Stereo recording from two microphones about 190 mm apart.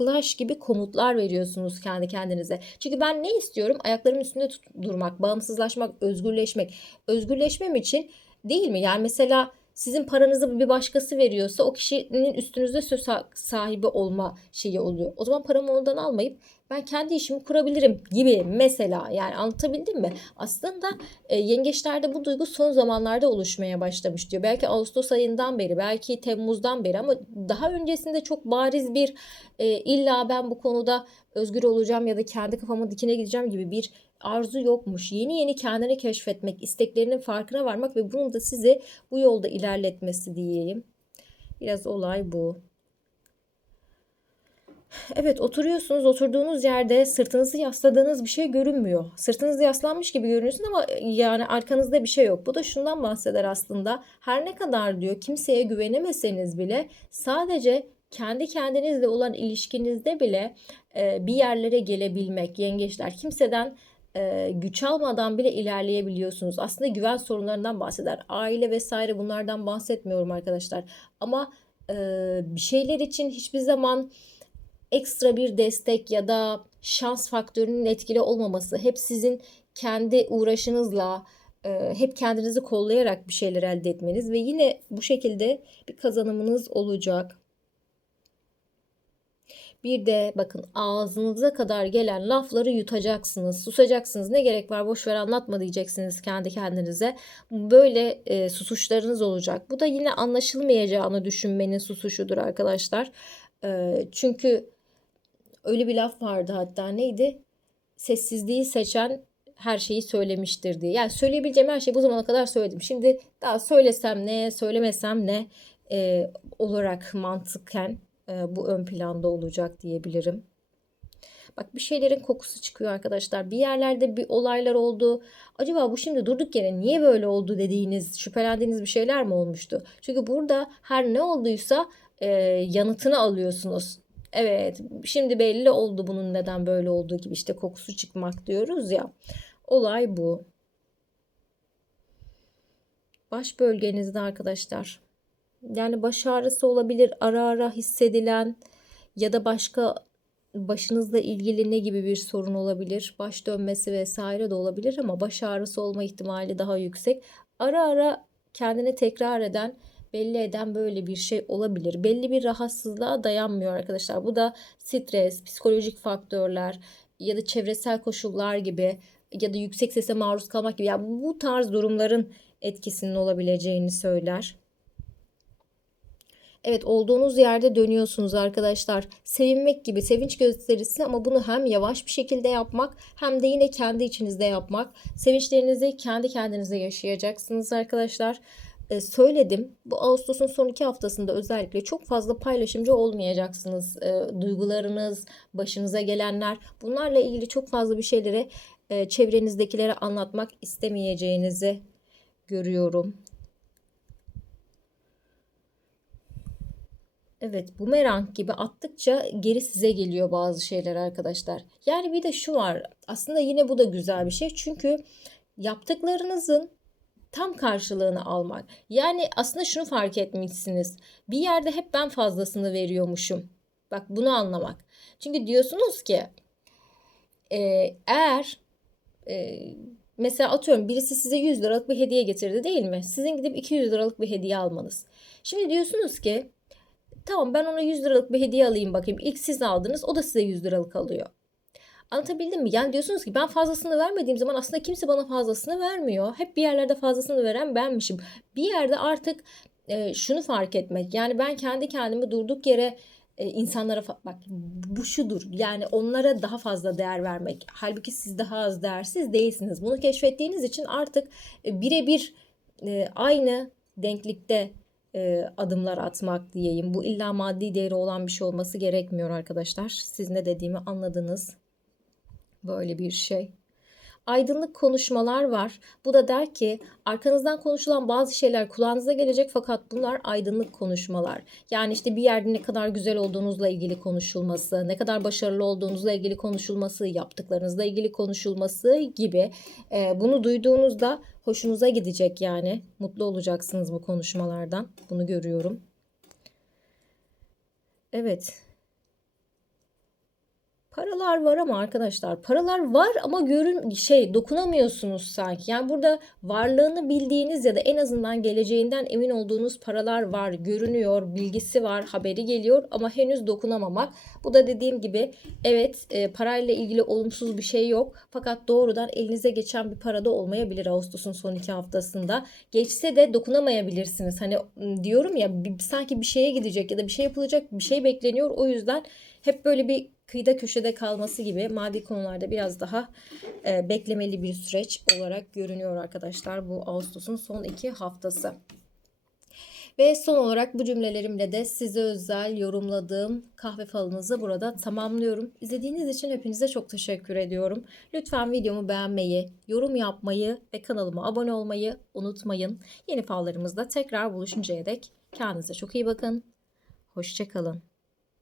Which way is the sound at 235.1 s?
5° left (ahead or behind).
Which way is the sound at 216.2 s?
15° left (ahead or behind).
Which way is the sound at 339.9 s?
30° left (ahead or behind).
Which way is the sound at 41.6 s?
10° left (ahead or behind).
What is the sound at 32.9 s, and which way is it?
A woman's voice, 5° left (ahead or behind).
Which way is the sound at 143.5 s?
10° left (ahead or behind).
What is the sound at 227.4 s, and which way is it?
A woman's voice, centre (ahead or behind).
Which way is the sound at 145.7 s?
10° right (ahead or behind).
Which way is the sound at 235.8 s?
5° left (ahead or behind).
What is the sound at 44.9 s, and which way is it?
A woman's voice, 10° left (ahead or behind).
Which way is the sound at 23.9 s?
Centre (ahead or behind).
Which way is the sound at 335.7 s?
20° left (ahead or behind).